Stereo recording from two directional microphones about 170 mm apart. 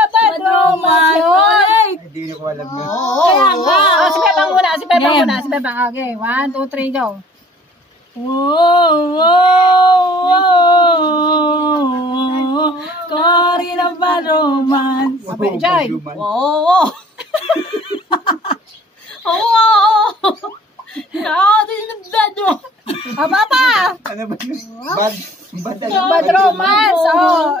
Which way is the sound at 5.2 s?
5° right (ahead or behind).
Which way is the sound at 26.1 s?
Centre (ahead or behind).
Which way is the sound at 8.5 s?
25° left (ahead or behind).